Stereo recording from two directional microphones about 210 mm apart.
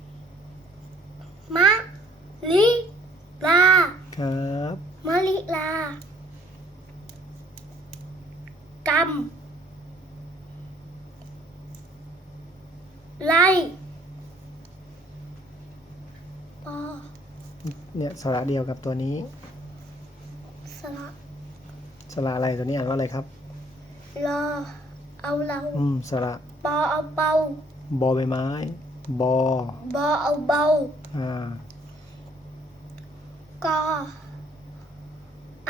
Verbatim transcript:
มะลิลาครับมะลิลากำไลปอเนี่ยสระเดียวกับตัวนี้สระสระอะไรตัวนี้อ่านว่าอะไรครับรอเอาเราอืมสระปอเอาเบาบอใบไม้บอบอเอาเบาอ่ากอ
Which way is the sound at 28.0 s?
20° left (ahead or behind).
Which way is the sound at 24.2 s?
5° left (ahead or behind).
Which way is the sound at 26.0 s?
15° left (ahead or behind).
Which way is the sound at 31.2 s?
20° left (ahead or behind).